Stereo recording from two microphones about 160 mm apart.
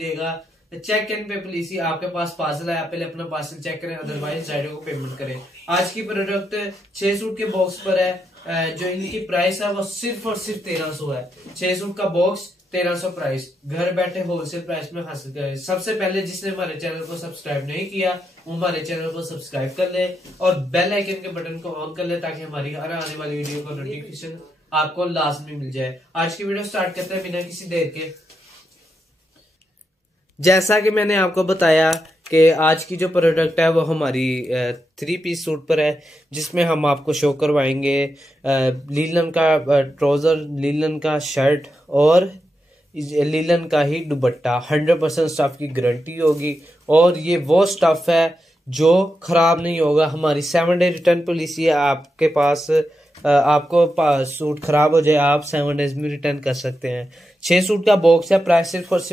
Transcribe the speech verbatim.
देगा। Check in पे please, आपके पास पार्सल आया, पहले अपना पार्सल चेक करें, अदरवाइज साइडों को पेमेंट करें। आज की प्रोडक्ट छह सूट के बॉक्स पर है, जो इनकी प्राइस है वो सिर्फ और सिर्फ तेरह सौ है। छह सूट का बॉक्स तेरह सौ प्राइस, घर बैठे होलसेल प्राइस में हासिल करें। सबसे पहले जिसने हमारे चैनल को सब्सक्राइब नहीं किया वो हमारे चैनल को सब्सक्राइब कर ले और बेल आइकन के बटन को ऑन कर ले, ताकि हमारी हर आने वाली वीडियो का नोटिफिकेशन आपको लाजमी मिल जाए। आज की वीडियो स्टार्ट करते हैं बिना किसी देर के। जैसा कि मैंने आपको बताया कि आज की जो प्रोडक्ट है वो हमारी थ्री पीस सूट पर है, जिसमें हम आपको शो करवाएंगे लीलन का ट्राउजर, लीलन का शर्ट और लीलन का ही दुपट्टा। हंड्रेड परसेंट स्टफ की गारंटी होगी और ये वो स्टफ है जो खराब नहीं होगा। हमारी सेवन डे रिटर्न पॉलिसी है, आपके पास आपको सूट खराब हो जाए आप सेवन डेज में रिटर्न कर सकते हैं। छह सूट का बॉक्स है, प्राइस सिर्फ और सिर्फ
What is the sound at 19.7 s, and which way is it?
A man's voice, centre (ahead or behind).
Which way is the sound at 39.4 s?
5° right (ahead or behind).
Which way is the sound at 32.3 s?
20° left (ahead or behind).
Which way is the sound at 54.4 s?
15° right (ahead or behind).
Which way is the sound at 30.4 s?
20° left (ahead or behind).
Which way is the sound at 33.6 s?
Centre (ahead or behind).